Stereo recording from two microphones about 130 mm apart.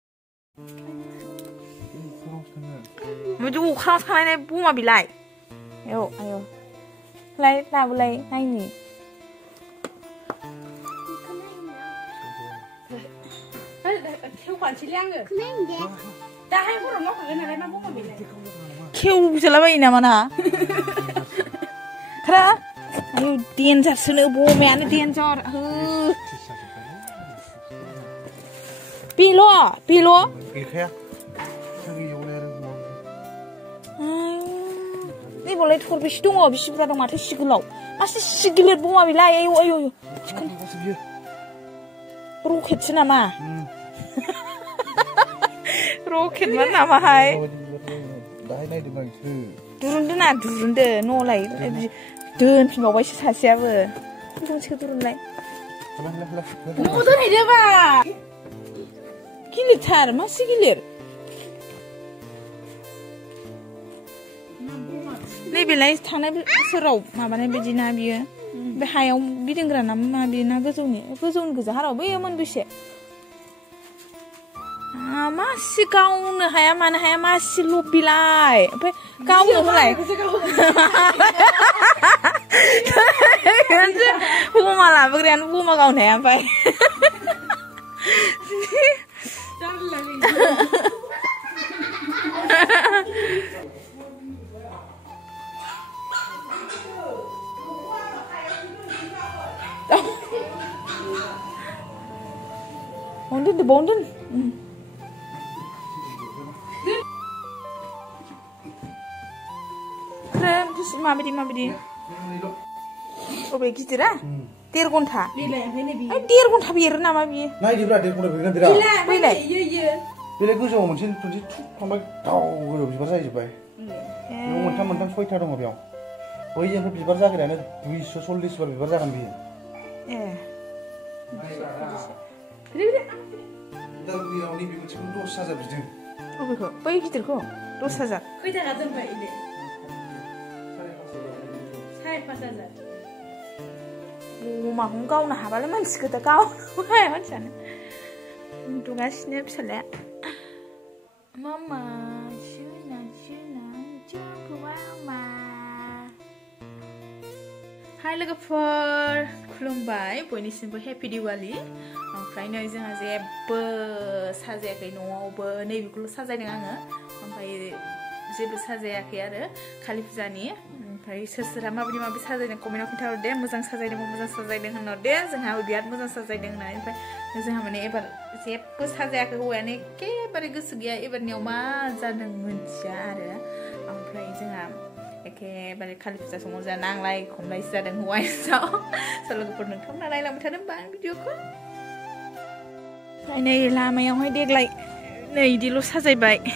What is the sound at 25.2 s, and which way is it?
Speech, 30° left (ahead or behind).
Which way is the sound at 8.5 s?
Centre (ahead or behind).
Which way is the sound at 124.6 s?
30° right (ahead or behind).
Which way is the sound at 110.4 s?
20° left (ahead or behind).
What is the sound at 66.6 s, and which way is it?
Speech, 90° left.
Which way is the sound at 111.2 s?
5° left (ahead or behind).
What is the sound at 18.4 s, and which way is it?
Music, centre (ahead or behind).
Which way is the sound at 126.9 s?
30° right (ahead or behind).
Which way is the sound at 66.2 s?
65° left (ahead or behind).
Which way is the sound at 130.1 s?
20° left (ahead or behind).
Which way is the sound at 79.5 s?
30° left (ahead or behind).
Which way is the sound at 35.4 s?
90° left.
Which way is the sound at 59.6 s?
50° left (ahead or behind).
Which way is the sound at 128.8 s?
25° right (ahead or behind).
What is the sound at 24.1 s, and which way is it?
Speech, 70° left (ahead or behind).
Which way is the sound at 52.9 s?
55° left (ahead or behind).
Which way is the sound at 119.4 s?
25° right (ahead or behind).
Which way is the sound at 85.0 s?
30° left (ahead or behind).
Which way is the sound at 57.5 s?
15° left (ahead or behind).